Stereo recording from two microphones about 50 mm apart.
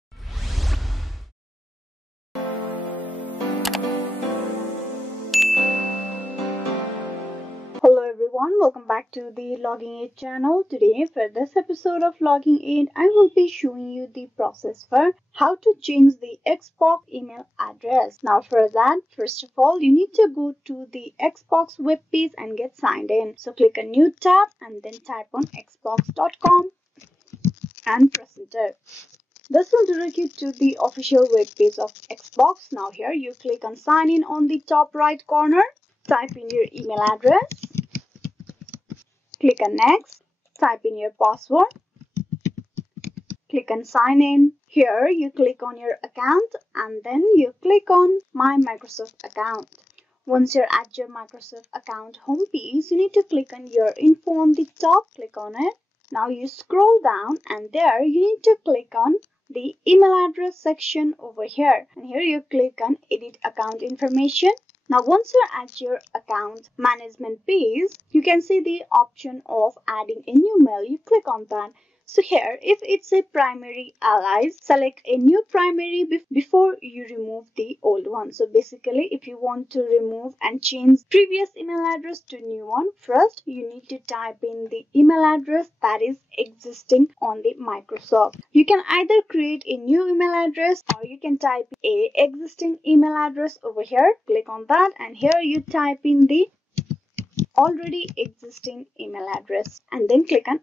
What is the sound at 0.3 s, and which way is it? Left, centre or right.
Whoosh, centre.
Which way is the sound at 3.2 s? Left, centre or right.
Left.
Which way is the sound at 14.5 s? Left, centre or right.
Centre.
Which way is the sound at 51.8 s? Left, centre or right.
Centre.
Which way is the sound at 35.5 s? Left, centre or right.
Centre.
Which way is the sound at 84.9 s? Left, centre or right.
Centre.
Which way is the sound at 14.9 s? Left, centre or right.
Centre.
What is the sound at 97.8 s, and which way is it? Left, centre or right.
Speech, centre.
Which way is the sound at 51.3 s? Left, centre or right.
Right.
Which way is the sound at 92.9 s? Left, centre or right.
Centre.